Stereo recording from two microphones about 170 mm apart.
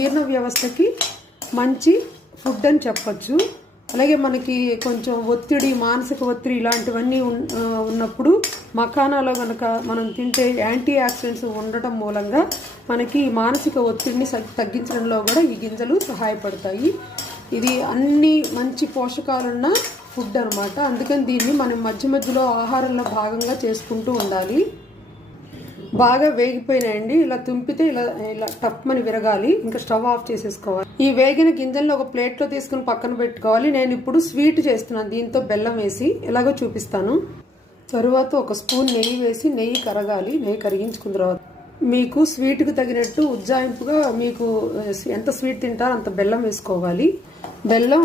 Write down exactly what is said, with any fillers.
జీర్ణ వ్యవస్థకి మంచి ఫుడ్ అని చెప్పచ్చు. అలాగే మనకి కొంచెం ఒత్తిడి, మానసిక ఒత్తిడి ఇలాంటివన్నీ ఉన్నప్పుడు మఖానాలో కనుక మనం తింటే యాంటీ ఆక్సిడెంట్స్ ఉండటం మూలంగా మనకి మానసిక ఒత్తిడిని తగ్గించడంలో కూడా ఈ గింజలు సహాయపడతాయి. ఇది అన్ని మంచి పోషకాలున్న ఫుడ్ అనమాట. అందుకని దీన్ని మనం మధ్య మధ్యలో ఆహారంలో భాగంగా చేసుకుంటూ ఉండాలి. బాగా వేగిపోయినాయండి. ఇలా తుంపితే ఇలా ఇలా టప్మని విరగాలి. ఇంకా స్టవ్ ఆఫ్ చేసేసుకోవాలి. ఈ వేగిన గింజలను ఒక ప్లేట్లో తీసుకుని పక్కన పెట్టుకోవాలి. నేను ఇప్పుడు స్వీట్ చేస్తున్నాను. దీంతో బెల్లం వేసి ఎలాగో చూపిస్తాను. తరువాత ఒక స్పూన్ నెయ్యి వేసి నెయ్యి కరగాలి. నెయ్యి కరిగించుకున్న తర్వాత మీకు స్వీట్కి తగినట్టు ఉజ్జాయింపుగా మీకు ఎంత స్వీట్ తింటారో అంత బెల్లం వేసుకోవాలి. బెల్లం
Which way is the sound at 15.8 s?
20° left (ahead or behind).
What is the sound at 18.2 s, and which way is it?
Speech, 20° left (ahead or behind).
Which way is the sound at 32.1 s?
15° left (ahead or behind).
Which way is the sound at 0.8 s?
15° left (ahead or behind).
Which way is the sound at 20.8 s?
25° left (ahead or behind).